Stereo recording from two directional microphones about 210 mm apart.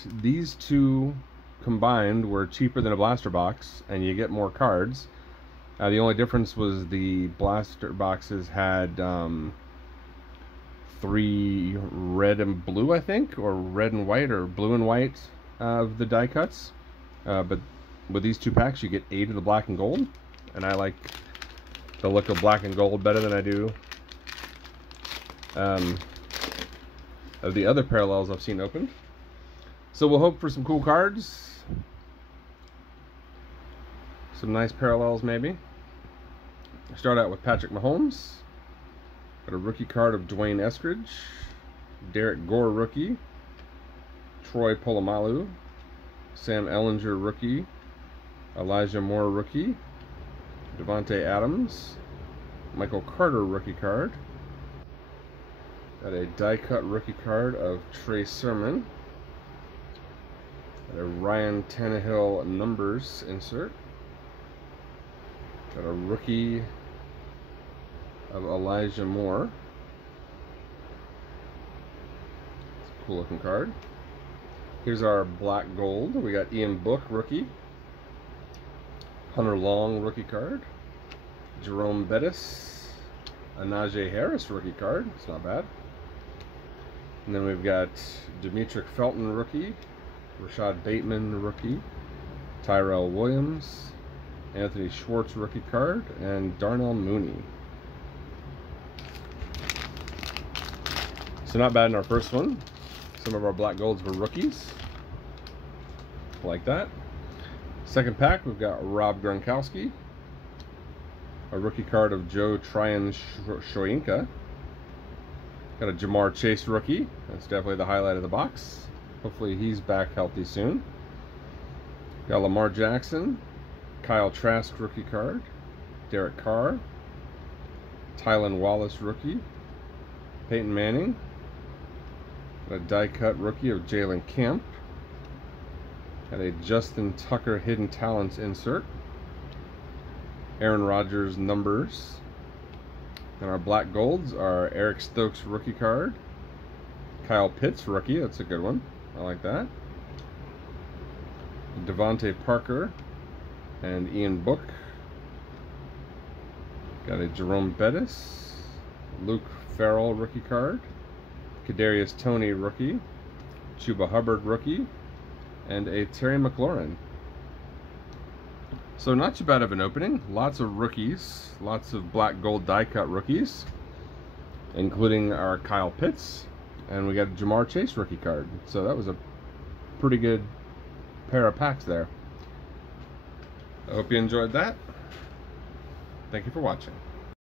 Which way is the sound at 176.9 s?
25° right (ahead or behind).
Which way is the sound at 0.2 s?
20° right (ahead or behind).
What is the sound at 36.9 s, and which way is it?
Speech, 15° right (ahead or behind).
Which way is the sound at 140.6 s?
20° right (ahead or behind).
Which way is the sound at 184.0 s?
10° left (ahead or behind).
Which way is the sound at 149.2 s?
20° right (ahead or behind).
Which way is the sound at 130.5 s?
20° right (ahead or behind).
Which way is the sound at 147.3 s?
20° right (ahead or behind).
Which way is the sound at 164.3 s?
15° right (ahead or behind).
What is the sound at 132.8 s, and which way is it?
Speech, 20° right (ahead or behind).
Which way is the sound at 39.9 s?
15° right (ahead or behind).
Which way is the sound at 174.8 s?
20° right (ahead or behind).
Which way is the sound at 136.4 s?
20° right (ahead or behind).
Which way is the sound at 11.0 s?
15° right (ahead or behind).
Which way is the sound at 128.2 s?
20° right (ahead or behind).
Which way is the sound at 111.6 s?
5° right (ahead or behind).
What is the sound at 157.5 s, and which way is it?
Speech, 20° right (ahead or behind).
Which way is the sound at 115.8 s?
20° right (ahead or behind).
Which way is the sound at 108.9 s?
10° right (ahead or behind).